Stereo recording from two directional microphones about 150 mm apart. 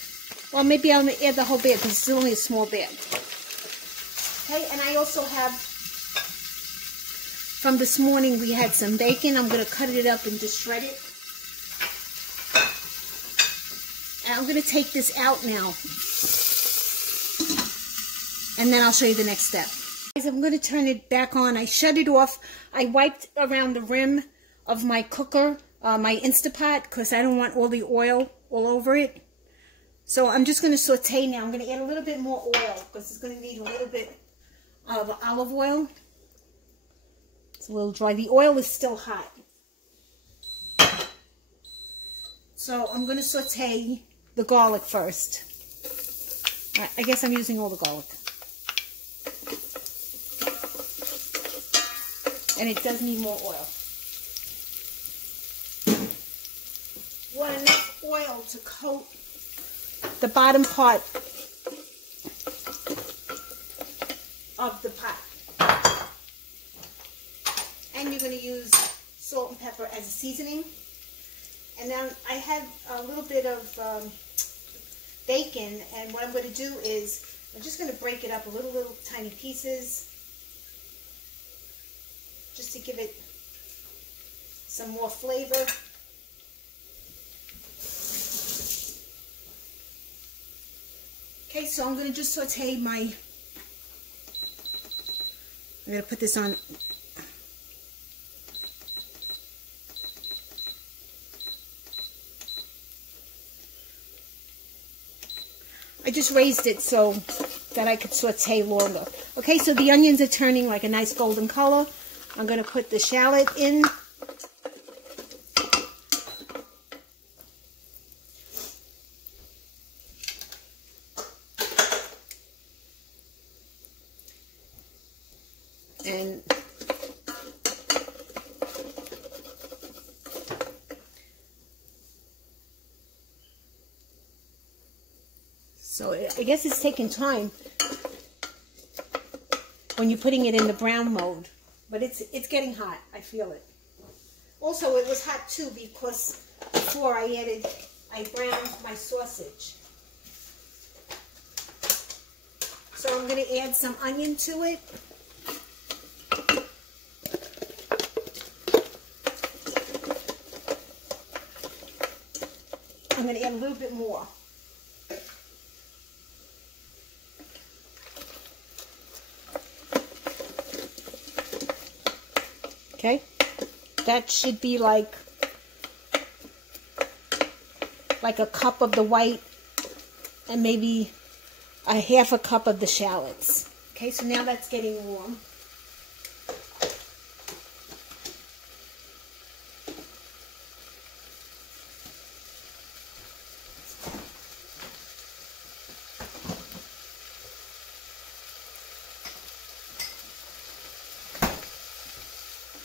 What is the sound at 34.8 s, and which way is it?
Speech, 90° right.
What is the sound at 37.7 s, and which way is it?
Speech, 50° right (ahead or behind).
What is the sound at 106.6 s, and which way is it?
Speech, 60° right (ahead or behind).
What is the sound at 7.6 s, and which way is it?
Speech, 90° right.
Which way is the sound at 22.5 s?
70° right (ahead or behind).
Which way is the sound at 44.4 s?
65° right (ahead or behind).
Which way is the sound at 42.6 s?
90° right.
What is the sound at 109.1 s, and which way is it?
Speech, 60° right (ahead or behind).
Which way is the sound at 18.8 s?
90° right.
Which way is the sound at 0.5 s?
65° right (ahead or behind).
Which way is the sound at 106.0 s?
85° right.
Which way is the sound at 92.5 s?
90° right.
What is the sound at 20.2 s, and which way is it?
Speech, 65° right (ahead or behind).